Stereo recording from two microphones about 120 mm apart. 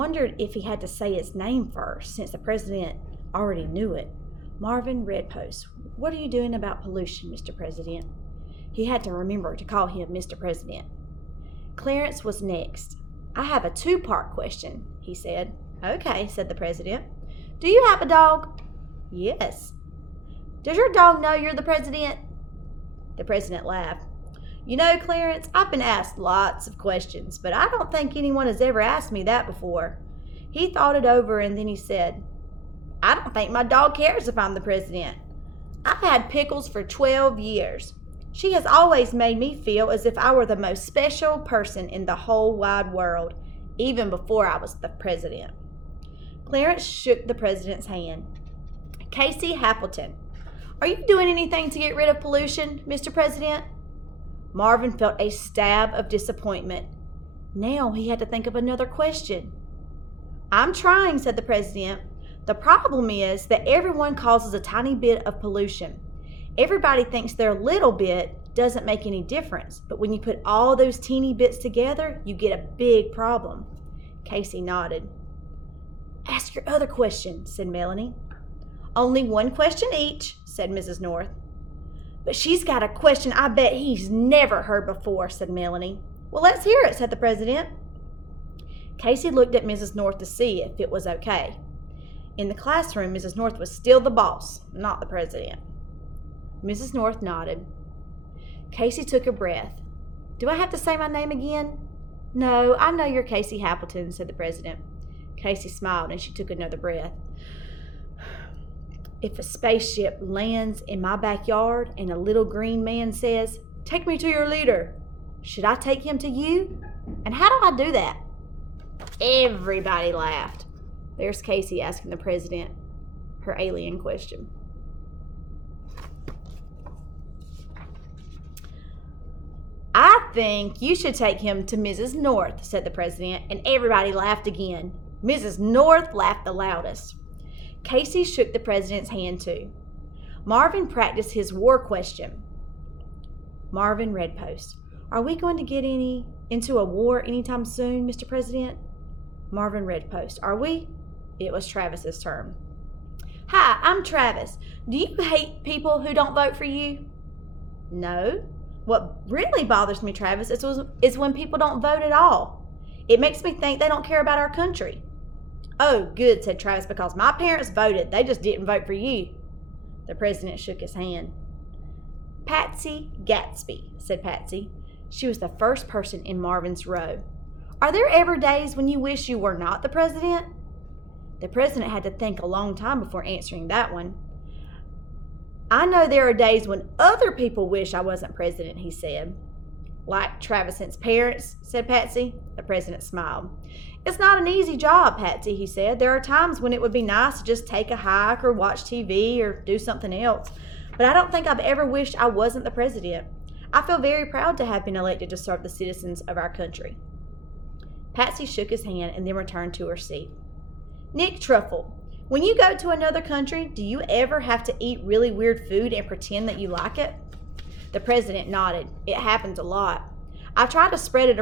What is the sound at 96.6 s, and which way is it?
A woman's voice, 25° right (ahead or behind).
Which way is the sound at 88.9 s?
20° right (ahead or behind).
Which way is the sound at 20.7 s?
20° right (ahead or behind).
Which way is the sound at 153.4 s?
20° right (ahead or behind).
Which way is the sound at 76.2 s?
20° right (ahead or behind).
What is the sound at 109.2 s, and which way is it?
A woman's voice, 20° right (ahead or behind).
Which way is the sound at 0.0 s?
25° right (ahead or behind).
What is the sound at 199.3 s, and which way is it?
A woman's voice, 20° right (ahead or behind).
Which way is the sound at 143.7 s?
20° right (ahead or behind).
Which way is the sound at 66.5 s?
20° right (ahead or behind).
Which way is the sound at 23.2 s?
20° right (ahead or behind).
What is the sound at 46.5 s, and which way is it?
A woman's voice, 25° right (ahead or behind).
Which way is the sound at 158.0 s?
20° right (ahead or behind).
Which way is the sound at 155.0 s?
20° right (ahead or behind).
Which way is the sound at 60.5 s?
20° right (ahead or behind).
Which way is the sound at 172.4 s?
20° right (ahead or behind).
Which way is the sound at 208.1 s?
20° right (ahead or behind).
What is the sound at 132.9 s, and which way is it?
A woman's voice, 20° right (ahead or behind).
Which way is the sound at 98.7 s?
20° right (ahead or behind).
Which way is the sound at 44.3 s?
20° right (ahead or behind).